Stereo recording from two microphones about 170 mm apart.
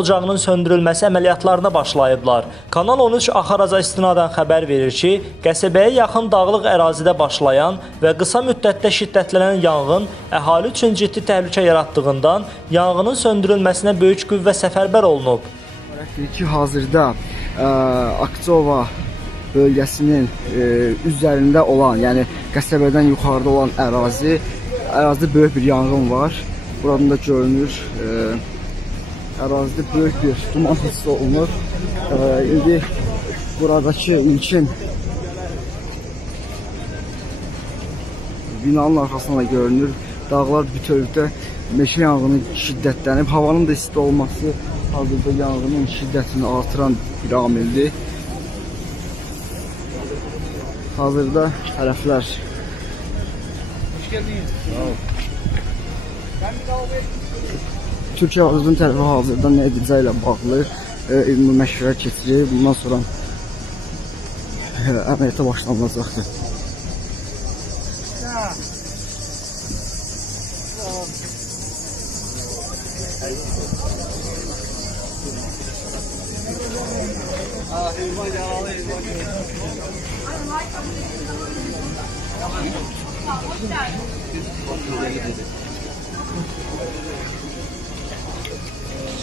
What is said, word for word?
ocağının söndürülməsi əməliyyatlarına başlayıblar. Kanal on üç Axaraca istinadən xəbər verir ki, qəsəbəyə yaxın dağlıq ərazidə başlayan və qısa müddətdə şiddətlənən yanğın əhali üçün ciddi təhlükə yaratdığından yanğının söndürülməsinə böyük qüvvə səfərbər olunub. Ki, hazırda ə, Akçova bölgəsinin ə, üzərində olan, yəni qəsəbədən yuxarıda olan ərazi, ərazidə böyük bir yanğın var. Burada da görünür, ə, ərazidə böyük bir duman hiss olunur. Ə, indi buradakı ilkin binanın arxasında görünür. Dağlar bütövlükdə meşə yanğını şiddətlənib. Havanın da isti olması hazırda yanğının şiddətini artıran bir amildir. Hazırda tərəflər Türkiyə Hazırın tərəfi hazırda nə edəcəyi ilə bağlı e, ilmi məşvərət keçirir. Bundan sonra e, əməliyyata başlanılacaqdır.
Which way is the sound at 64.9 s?
25° left (ahead or behind).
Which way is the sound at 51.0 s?
30° left (ahead or behind).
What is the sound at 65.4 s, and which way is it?
Speech, 15° left (ahead or behind).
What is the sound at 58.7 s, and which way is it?
Speech, 25° left (ahead or behind).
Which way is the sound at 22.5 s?
Centre (ahead or behind).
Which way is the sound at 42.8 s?
Centre (ahead or behind).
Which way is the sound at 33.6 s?
45° left (ahead or behind).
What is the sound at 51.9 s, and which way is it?
Speech, 35° left (ahead or behind).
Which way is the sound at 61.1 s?
10° left (ahead or behind).